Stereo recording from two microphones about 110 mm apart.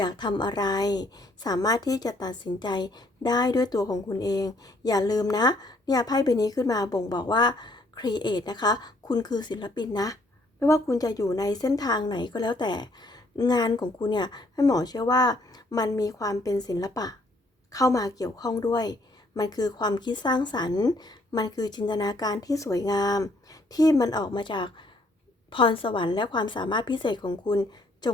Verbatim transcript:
อยากทำอะไรสามารถที่จะตัดสินใจได้ด้วยตัวของคุณเองอย่าลืมนะเนี่ยไพ่ใบนี้ขึ้นมาบ่งบอกว่า create นะคะคุณคือศิลปินนะไม่ว่าคุณจะอยู่ในเส้นทางไหนก็แล้วแต่งานของคุณเนี่ยให้หมอเชื่อว่ามันมีความเป็นศิลปะเข้ามาเกี่ยวข้องด้วยมันคือความคิดสร้างสรรค์มันคือจินตนาการที่สวยงามที่มันออกมาจากพรสวรรค์และความสามารถพิเศษของคุณ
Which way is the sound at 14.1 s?
40° left (ahead or behind).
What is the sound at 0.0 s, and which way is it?
A woman's voice, 40° left (ahead or behind).